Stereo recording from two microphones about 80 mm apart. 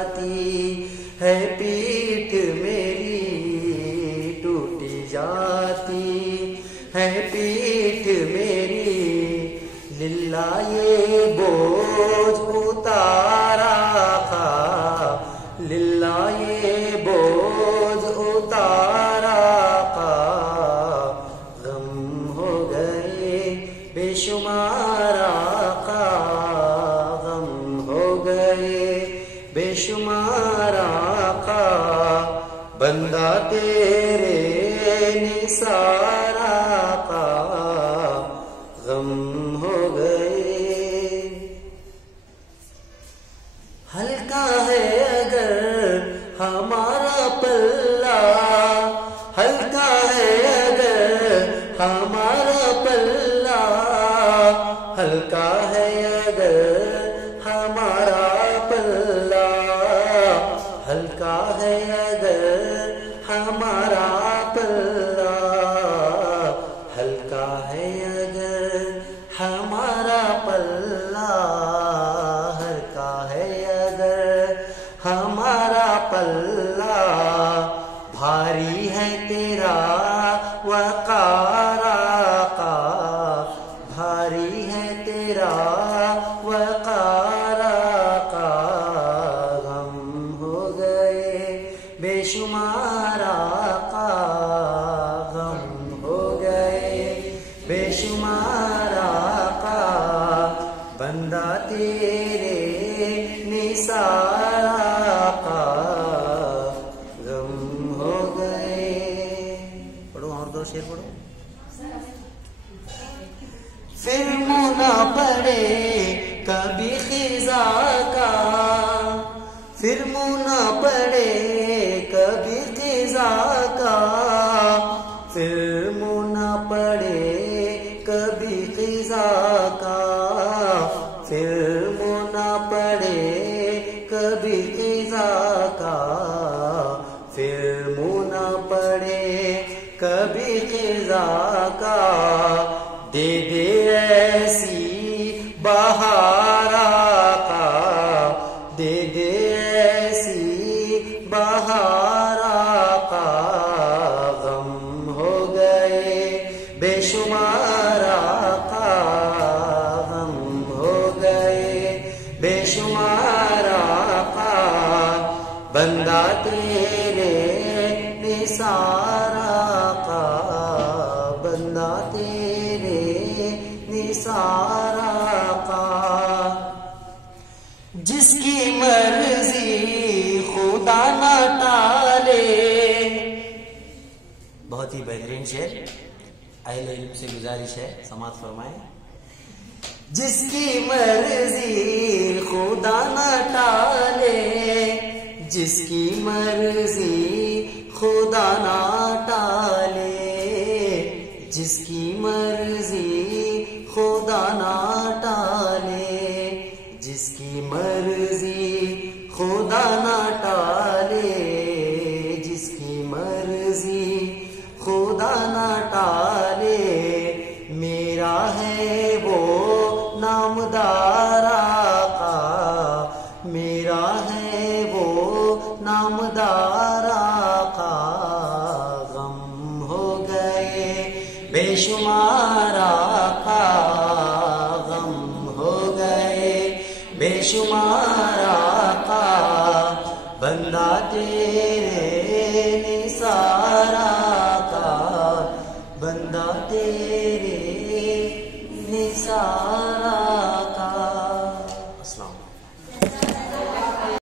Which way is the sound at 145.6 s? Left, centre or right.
Left.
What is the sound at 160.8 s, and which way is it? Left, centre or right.
Music, left.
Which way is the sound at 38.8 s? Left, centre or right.
Left.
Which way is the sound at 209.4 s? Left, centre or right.
Left.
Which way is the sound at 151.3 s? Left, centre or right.
Left.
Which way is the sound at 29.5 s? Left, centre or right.
Left.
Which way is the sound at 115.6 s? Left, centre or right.
Left.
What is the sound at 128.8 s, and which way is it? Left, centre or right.
Music, left.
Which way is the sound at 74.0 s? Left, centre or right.
Left.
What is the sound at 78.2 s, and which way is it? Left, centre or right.
Mantra, left.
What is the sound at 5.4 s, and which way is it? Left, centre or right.
Mantra, left.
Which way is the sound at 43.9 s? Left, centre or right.
Left.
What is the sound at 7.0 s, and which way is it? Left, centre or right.
Music, left.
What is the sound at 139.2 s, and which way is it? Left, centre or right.
Mantra, left.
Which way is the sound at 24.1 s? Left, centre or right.
Left.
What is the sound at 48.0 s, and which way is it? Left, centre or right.
Carnatic music, left.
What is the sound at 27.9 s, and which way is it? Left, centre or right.
Mantra, left.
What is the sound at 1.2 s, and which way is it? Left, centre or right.
Mantra, left.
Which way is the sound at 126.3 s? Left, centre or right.
Left.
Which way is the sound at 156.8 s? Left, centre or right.
Left.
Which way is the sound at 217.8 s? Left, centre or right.
Left.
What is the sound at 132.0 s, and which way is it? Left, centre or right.
Mantra, left.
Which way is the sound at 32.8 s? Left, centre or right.
Left.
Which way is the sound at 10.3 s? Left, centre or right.
Left.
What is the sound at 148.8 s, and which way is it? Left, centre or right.
Mantra, left.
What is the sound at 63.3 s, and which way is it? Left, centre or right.
Music, left.